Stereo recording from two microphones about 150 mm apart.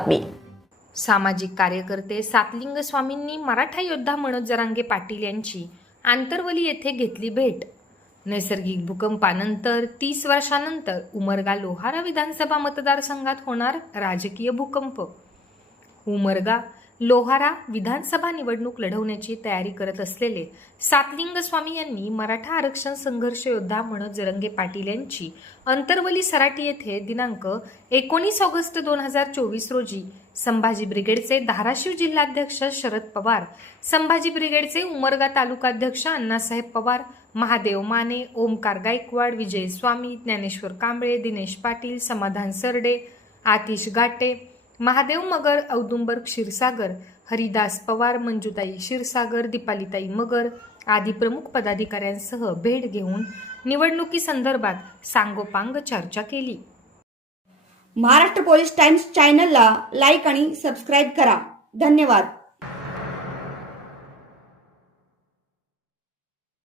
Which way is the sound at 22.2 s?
15° left (ahead or behind).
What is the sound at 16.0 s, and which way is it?
A woman's voice, 10° left (ahead or behind).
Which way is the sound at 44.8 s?
20° left (ahead or behind).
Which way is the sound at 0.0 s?
Centre (ahead or behind).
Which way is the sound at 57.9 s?
50° right (ahead or behind).